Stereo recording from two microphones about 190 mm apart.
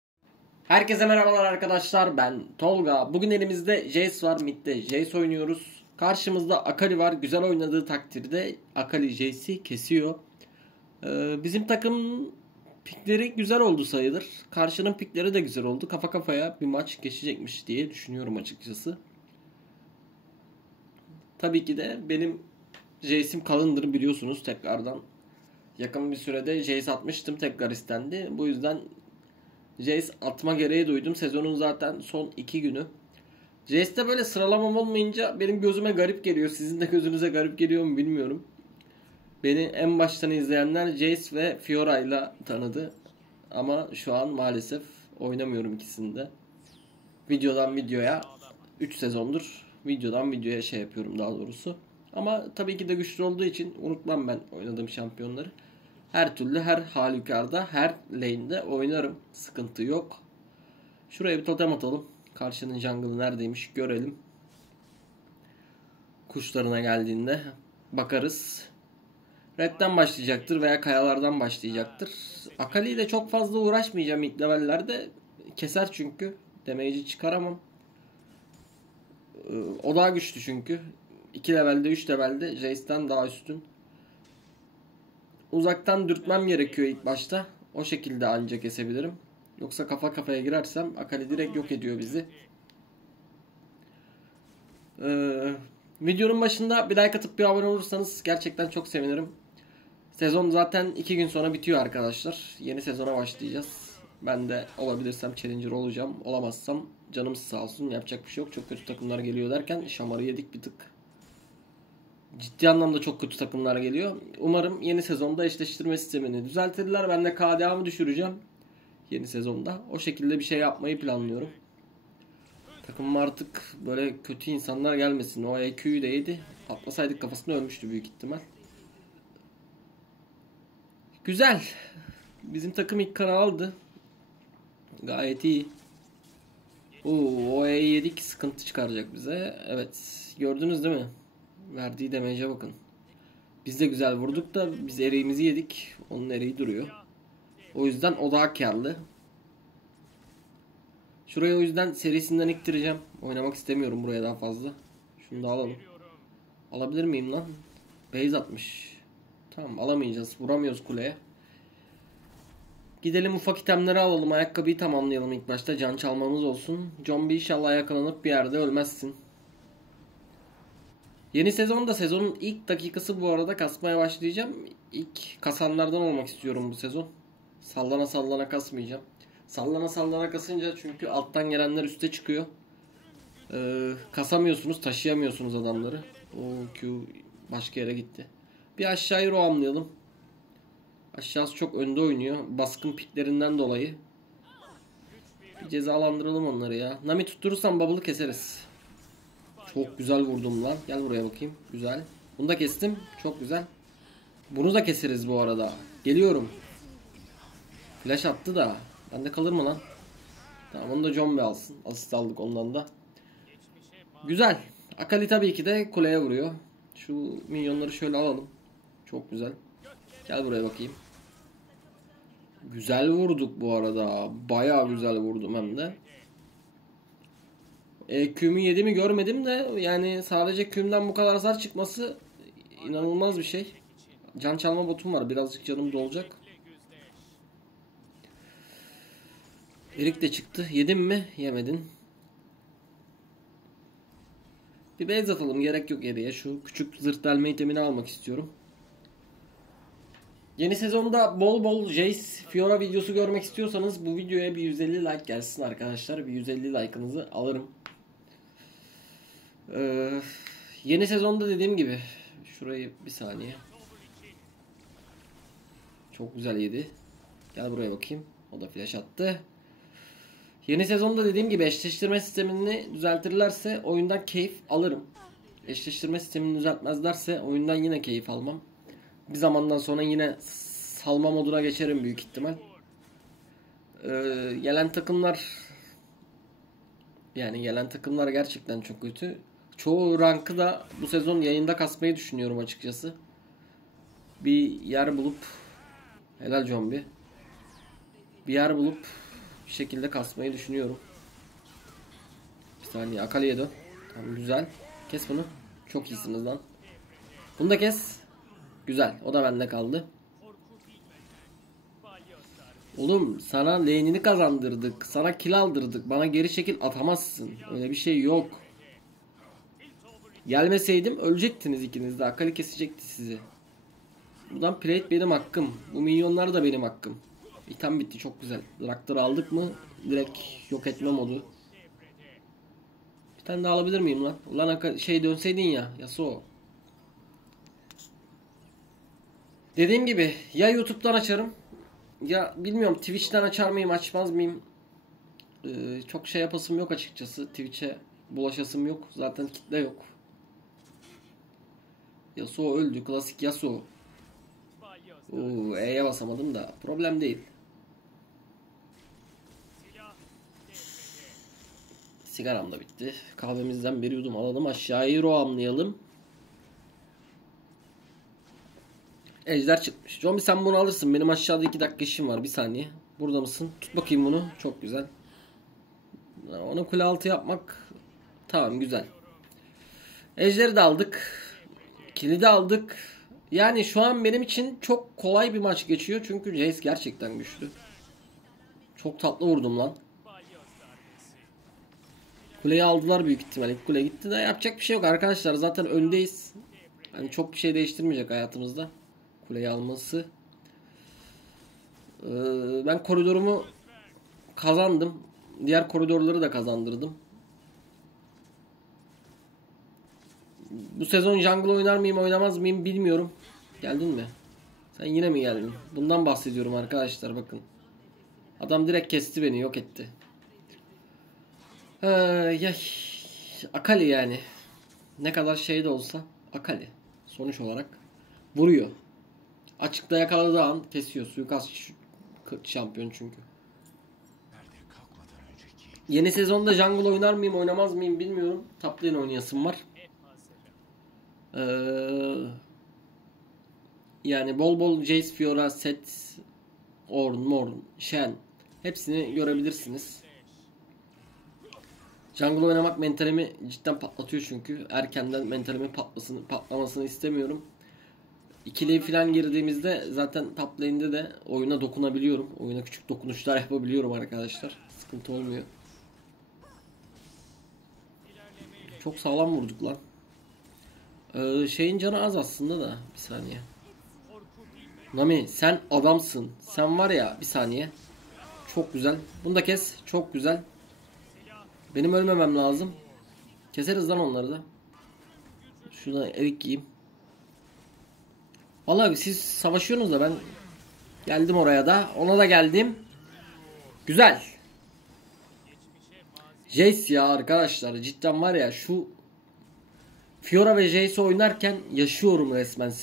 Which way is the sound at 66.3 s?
55° right (ahead or behind).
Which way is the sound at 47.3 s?
50° right (ahead or behind).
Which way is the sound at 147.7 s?
55° right (ahead or behind).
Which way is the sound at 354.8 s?
Centre (ahead or behind).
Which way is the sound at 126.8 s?
55° right (ahead or behind).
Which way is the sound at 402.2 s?
55° right (ahead or behind).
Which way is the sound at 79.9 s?
55° right (ahead or behind).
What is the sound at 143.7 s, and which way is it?
Speech, 55° right (ahead or behind).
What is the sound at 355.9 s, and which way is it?
Speech, 55° right (ahead or behind).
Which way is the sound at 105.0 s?
55° right (ahead or behind).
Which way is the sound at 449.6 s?
55° right (ahead or behind).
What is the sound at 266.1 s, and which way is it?
Speech, 50° right (ahead or behind).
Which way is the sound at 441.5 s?
55° right (ahead or behind).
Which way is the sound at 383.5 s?
55° right (ahead or behind).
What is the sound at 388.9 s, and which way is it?
Speech, 55° right (ahead or behind).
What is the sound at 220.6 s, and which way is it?
A man's voice, centre (ahead or behind).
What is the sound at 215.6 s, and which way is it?
Speech, 50° right (ahead or behind).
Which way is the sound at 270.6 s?
50° right (ahead or behind).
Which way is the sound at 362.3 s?
50° right (ahead or behind).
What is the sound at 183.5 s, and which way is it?
Speech, 50° right (ahead or behind).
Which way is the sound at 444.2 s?
55° right (ahead or behind).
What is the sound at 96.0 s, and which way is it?
Speech, 50° right (ahead or behind).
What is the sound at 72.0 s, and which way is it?
Speech, 55° right (ahead or behind).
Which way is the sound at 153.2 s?
55° right (ahead or behind).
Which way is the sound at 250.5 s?
50° right (ahead or behind).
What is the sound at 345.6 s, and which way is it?
Speech, 50° right (ahead or behind).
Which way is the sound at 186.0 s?
Centre (ahead or behind).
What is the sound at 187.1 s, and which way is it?
Speech, 55° right (ahead or behind).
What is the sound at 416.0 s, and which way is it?
Speech, 55° right (ahead or behind).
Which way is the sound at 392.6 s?
50° right (ahead or behind).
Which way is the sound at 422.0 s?
50° right (ahead or behind).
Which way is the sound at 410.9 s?
55° right (ahead or behind).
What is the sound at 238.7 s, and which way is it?
Vehicle, 55° right (ahead or behind).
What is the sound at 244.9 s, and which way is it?
Speech, 55° right (ahead or behind).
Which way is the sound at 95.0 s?
50° right (ahead or behind).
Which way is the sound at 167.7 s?
50° right (ahead or behind).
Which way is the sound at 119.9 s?
55° right (ahead or behind).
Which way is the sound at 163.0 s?
50° right (ahead or behind).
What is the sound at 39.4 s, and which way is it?
Speech, 55° right (ahead or behind).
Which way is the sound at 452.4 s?
55° right (ahead or behind).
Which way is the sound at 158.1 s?
55° right (ahead or behind).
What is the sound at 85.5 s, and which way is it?
Speech, 55° right (ahead or behind).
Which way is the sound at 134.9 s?
55° right (ahead or behind).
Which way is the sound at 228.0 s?
55° right (ahead or behind).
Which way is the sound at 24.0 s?
50° right (ahead or behind).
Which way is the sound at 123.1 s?
55° right (ahead or behind).